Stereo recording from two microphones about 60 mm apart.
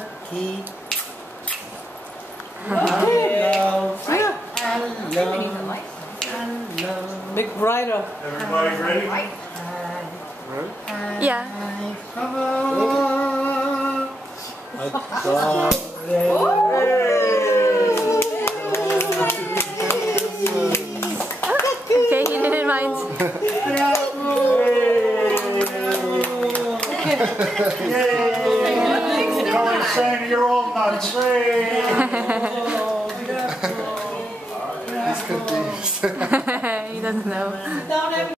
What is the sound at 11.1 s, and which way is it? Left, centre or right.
Speech, right.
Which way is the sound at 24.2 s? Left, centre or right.
Left.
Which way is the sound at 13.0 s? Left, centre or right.
Left.